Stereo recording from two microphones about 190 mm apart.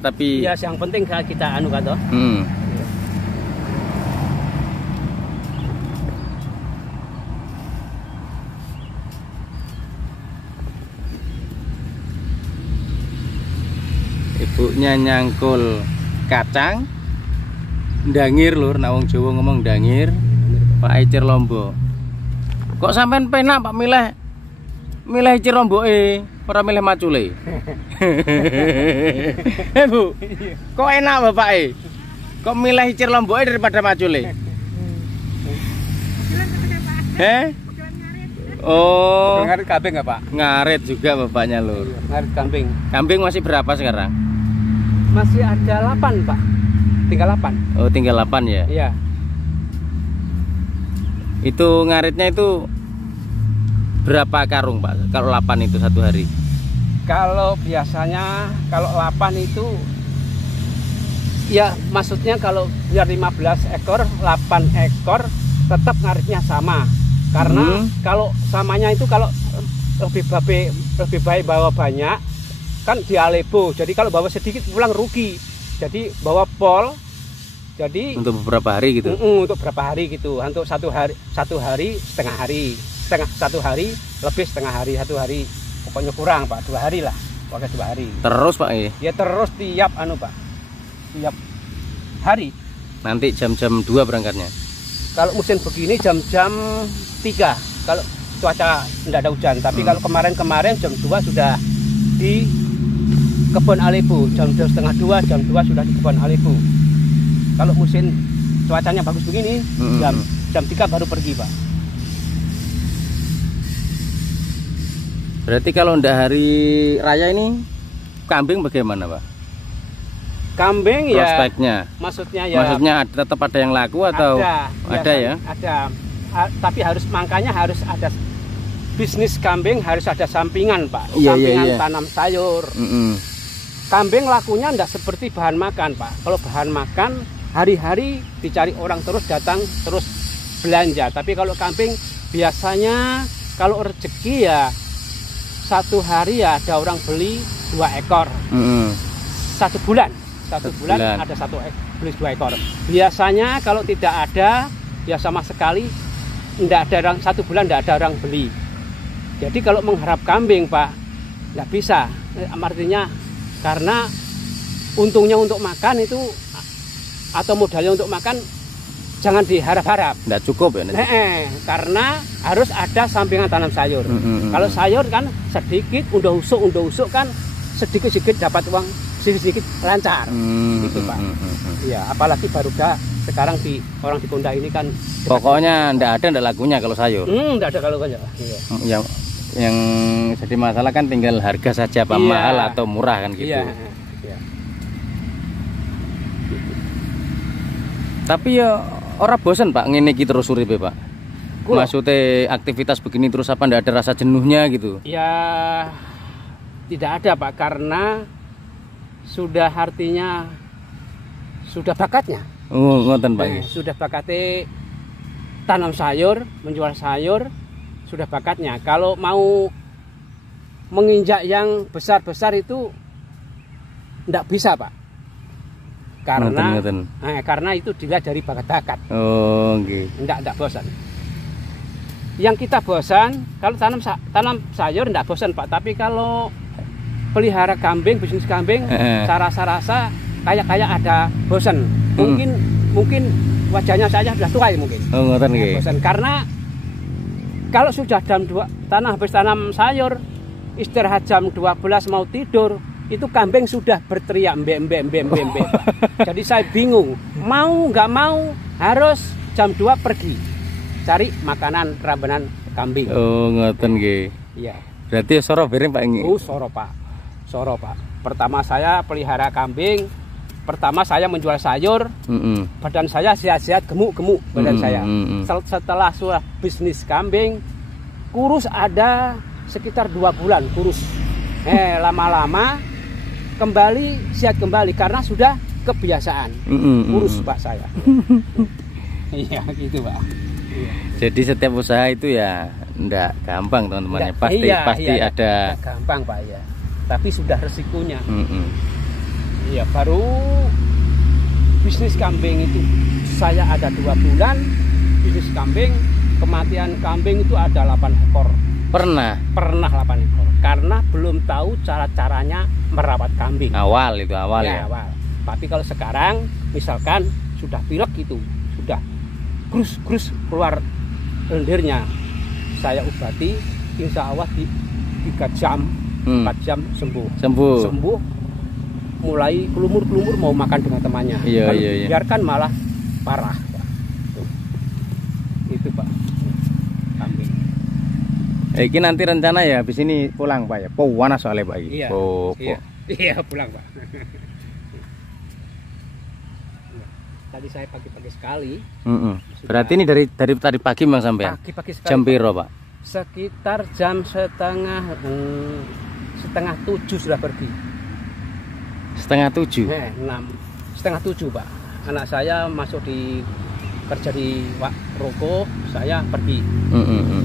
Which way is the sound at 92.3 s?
Centre (ahead or behind).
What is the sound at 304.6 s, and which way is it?
Vehicle, 60° left (ahead or behind).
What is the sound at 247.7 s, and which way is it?
Speech, 10° right (ahead or behind).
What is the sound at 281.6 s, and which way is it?
Speech, 10° right (ahead or behind).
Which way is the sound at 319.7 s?
5° right (ahead or behind).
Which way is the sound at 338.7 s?
10° right (ahead or behind).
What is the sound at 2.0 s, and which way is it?
Speech, 5° left (ahead or behind).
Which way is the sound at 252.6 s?
10° right (ahead or behind).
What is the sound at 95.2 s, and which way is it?
Speech, 10° left (ahead or behind).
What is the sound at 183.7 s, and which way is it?
Speech, 5° right (ahead or behind).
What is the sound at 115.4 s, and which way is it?
Speech, 10° right (ahead or behind).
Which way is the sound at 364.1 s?
5° right (ahead or behind).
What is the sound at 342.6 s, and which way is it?
Speech, 55° right (ahead or behind).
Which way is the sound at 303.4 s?
10° right (ahead or behind).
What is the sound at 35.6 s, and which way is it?
Vehicle, 45° left (ahead or behind).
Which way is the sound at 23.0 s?
10° right (ahead or behind).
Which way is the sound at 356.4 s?
10° right (ahead or behind).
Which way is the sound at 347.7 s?
45° right (ahead or behind).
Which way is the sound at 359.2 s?
5° right (ahead or behind).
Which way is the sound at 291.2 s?
10° right (ahead or behind).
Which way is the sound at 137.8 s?
10° right (ahead or behind).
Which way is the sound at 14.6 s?
5° right (ahead or behind).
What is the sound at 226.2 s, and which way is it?
A man's voice, 15° right (ahead or behind).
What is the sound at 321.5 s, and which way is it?
Speech, 10° right (ahead or behind).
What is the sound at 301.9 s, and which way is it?
Speech, 5° right (ahead or behind).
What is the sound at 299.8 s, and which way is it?
Speech, 5° right (ahead or behind).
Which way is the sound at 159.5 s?
5° right (ahead or behind).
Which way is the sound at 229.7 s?
15° right (ahead or behind).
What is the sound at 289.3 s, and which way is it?
Speech, 25° right (ahead or behind).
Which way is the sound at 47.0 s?
5° right (ahead or behind).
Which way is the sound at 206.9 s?
5° right (ahead or behind).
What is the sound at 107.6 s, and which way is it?
Speech, centre (ahead or behind).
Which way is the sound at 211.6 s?
5° right (ahead or behind).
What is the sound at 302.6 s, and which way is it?
Speech, 40° left (ahead or behind).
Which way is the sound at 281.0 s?
40° left (ahead or behind).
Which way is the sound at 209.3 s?
5° right (ahead or behind).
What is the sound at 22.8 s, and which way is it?
Speech, 10° right (ahead or behind).